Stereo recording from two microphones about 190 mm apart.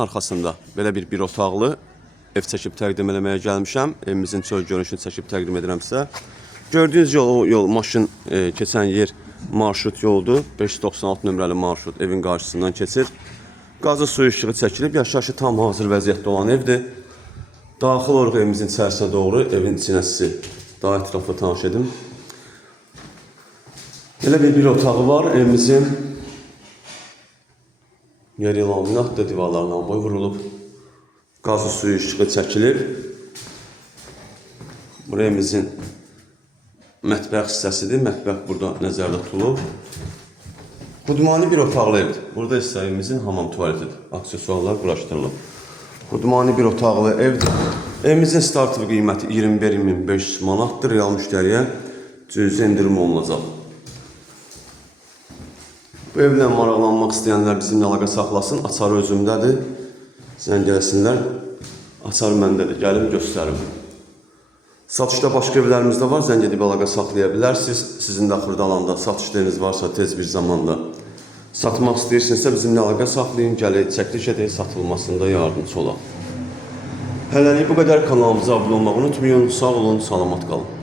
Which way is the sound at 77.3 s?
Centre (ahead or behind).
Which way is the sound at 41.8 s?
5° right (ahead or behind).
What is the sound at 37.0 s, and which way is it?
A man's voice, centre (ahead or behind).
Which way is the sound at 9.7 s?
10° left (ahead or behind).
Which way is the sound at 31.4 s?
15° right (ahead or behind).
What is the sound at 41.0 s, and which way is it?
Speech, 45° right (ahead or behind).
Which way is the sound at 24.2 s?
15° right (ahead or behind).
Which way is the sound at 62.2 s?
5° right (ahead or behind).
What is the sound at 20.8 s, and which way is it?
A man's voice, 10° right (ahead or behind).